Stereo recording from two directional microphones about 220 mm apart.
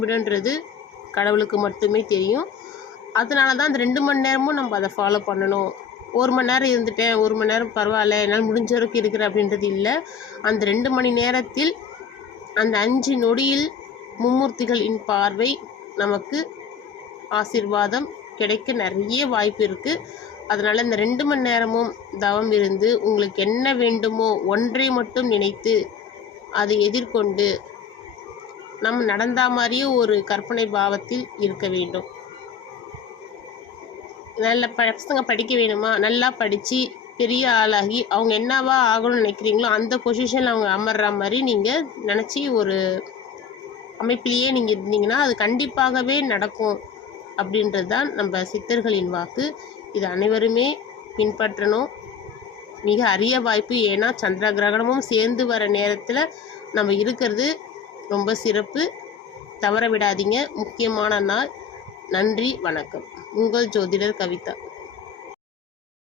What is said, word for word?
விடன்றது கடவுளுக்கு மட்டுமே தெரியும். அதனால தான் அந்த ரெண்டு மணி நேரமும் நம்ம அதை ஃபாலோ பண்ணணும். ஒரு மணி நேரம் இருந்துட்டேன், ஒரு மணி நேரம் பரவாயில்ல, என்னால் முடிஞ்ச வரைக்கும் இருக்கிறேன் அப்படின்றது இல்லை. அந்த ரெண்டு மணி நேரத்தில் அந்த அஞ்சு நொடியில் மும்மூர்த்திகளின் பார்வை நமக்கு ஆசீர்வாதம் கிடைக்க நிறைய வாய்ப்பு இருக்குது. அதனால் இந்த ரெண்டு மணி நேரமும் தவம் இருந்து உங்களுக்கு என்ன வேண்டுமோ ஒன்றை மட்டும் நினைத்து அதை எதிர்கொண்டு நம்ம நடந்தா மாதிரியே ஒரு கற்பனை பாவத்தில் இருக்க வேண்டும். நல்ல பசங்க படிக்க வேணுமா, நல்லா படித்து பெரிய ஆளாகி அவங்க என்னவா ஆகணும்னு நினைக்கிறீங்களோ அந்த பொசிஷனில் அவங்க அமர்ற மாதிரி நீங்கள் நினச்சி ஒரு அமைப்பிலேயே நீங்கள் இருந்தீங்கன்னா அது கண்டிப்பாகவே நடக்கும் அப்படின்றது தான் நம்ம சித்தர்களின் வாக்கு. இது அனைவருமே பின்பற்றணும். மிக அரிய வாய்ப்பு. ஏன்னா சந்திர கிரகணமும் சேர்ந்து வர நேரத்தில் நம்ம இருக்கிறது ரொம்ப சிறப்பு. தவற விடாதீங்க. முக்கியமான நாள். நன்றி, வணக்கம். உங்கள் ஜோதிடர் கவிதா.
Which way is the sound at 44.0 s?
65° left (ahead or behind).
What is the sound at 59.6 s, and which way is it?
Speech, 20° left (ahead or behind).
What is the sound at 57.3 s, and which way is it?
Speech, 20° left (ahead or behind).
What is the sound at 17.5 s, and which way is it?
Speech, 20° left (ahead or behind).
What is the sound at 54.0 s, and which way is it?
Speech, 20° left (ahead or behind).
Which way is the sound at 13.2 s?
15° left (ahead or behind).